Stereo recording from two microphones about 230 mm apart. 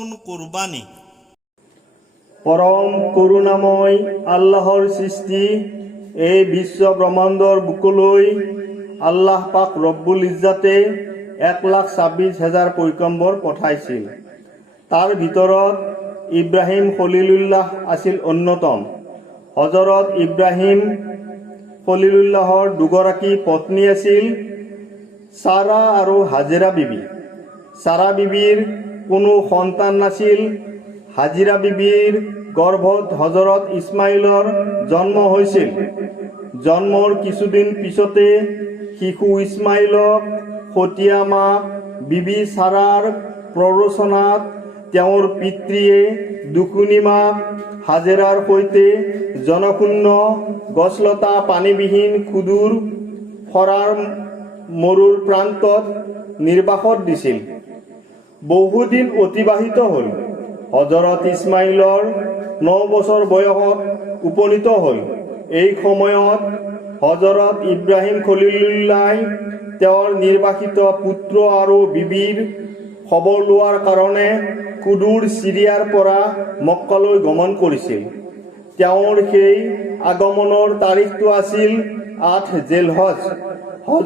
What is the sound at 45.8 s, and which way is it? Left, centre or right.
A man's voice, left.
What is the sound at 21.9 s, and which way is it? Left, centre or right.
Speech, left.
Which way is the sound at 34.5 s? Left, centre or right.
Right.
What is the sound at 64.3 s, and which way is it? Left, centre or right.
A man's voice, left.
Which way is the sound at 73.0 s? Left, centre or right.
Left.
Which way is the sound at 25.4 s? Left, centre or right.
Left.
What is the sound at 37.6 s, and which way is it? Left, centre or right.
Speech, left.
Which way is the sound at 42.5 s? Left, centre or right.
Left.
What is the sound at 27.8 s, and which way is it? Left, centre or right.
Speech, left.